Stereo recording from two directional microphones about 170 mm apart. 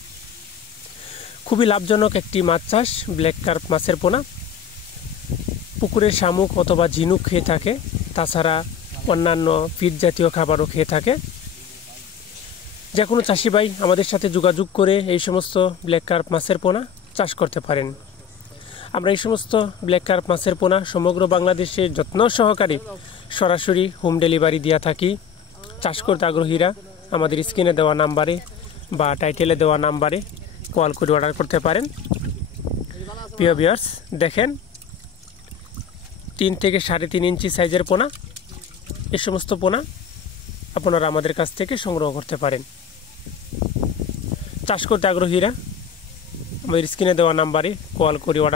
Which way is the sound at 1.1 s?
35° left (ahead or behind).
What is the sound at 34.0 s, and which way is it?
Speech, 35° left (ahead or behind).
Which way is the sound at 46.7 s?
35° left (ahead or behind).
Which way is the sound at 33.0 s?
25° left (ahead or behind).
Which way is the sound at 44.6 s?
30° left (ahead or behind).